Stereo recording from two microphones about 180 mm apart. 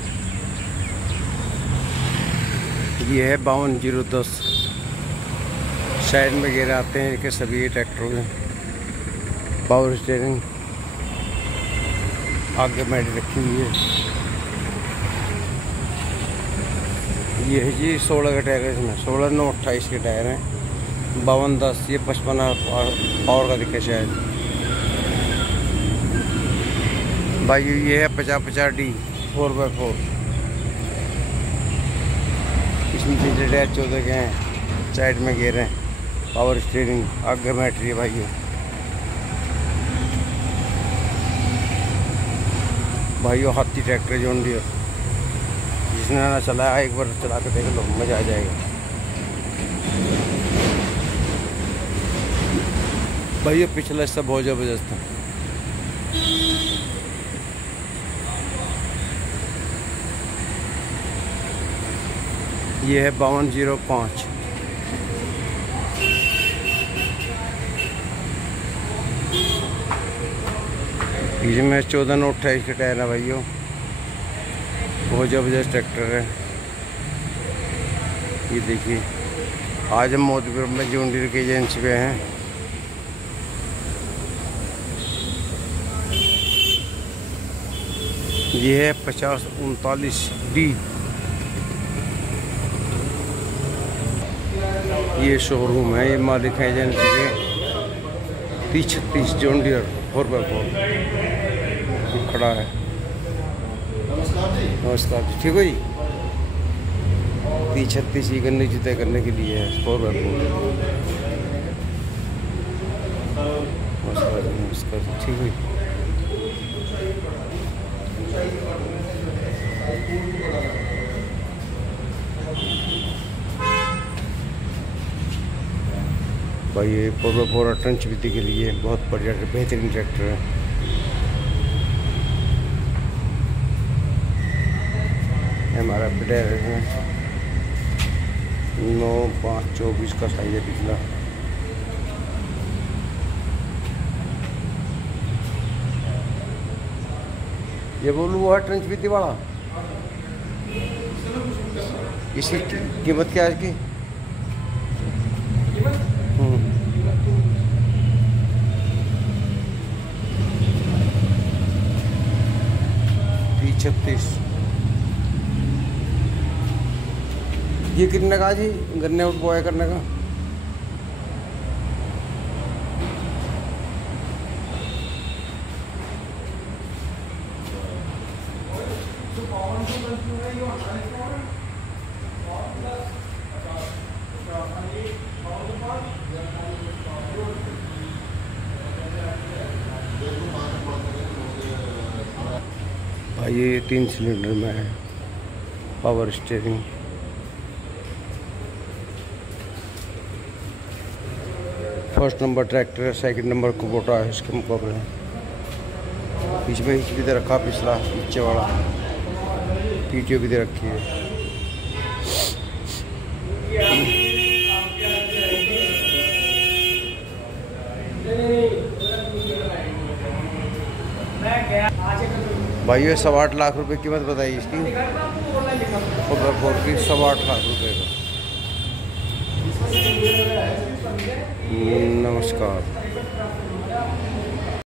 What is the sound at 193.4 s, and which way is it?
Speech, 5° left (ahead or behind).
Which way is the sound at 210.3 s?
Centre (ahead or behind).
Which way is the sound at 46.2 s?
10° left (ahead or behind).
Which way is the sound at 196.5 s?
10° left (ahead or behind).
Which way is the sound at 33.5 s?
20° left (ahead or behind).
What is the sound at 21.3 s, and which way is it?
Speech, 5° left (ahead or behind).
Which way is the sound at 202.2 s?
15° left (ahead or behind).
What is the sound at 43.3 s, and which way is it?
Speech, centre (ahead or behind).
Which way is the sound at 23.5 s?
15° left (ahead or behind).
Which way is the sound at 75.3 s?
5° right (ahead or behind).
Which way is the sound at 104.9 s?
10° right (ahead or behind).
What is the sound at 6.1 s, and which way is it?
Speech, 5° left (ahead or behind).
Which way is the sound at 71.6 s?
5° left (ahead or behind).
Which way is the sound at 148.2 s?
5° left (ahead or behind).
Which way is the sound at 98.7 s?
5° left (ahead or behind).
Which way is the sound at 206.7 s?
Centre (ahead or behind).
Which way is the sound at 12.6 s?
Centre (ahead or behind).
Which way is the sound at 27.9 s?
5° left (ahead or behind).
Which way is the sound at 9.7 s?
20° left (ahead or behind).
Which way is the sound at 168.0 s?
20° right (ahead or behind).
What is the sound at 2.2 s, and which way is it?
Vehicle, 55° left (ahead or behind).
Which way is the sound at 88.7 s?
Centre (ahead or behind).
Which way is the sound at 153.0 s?
5° left (ahead or behind).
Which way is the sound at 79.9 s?
Centre (ahead or behind).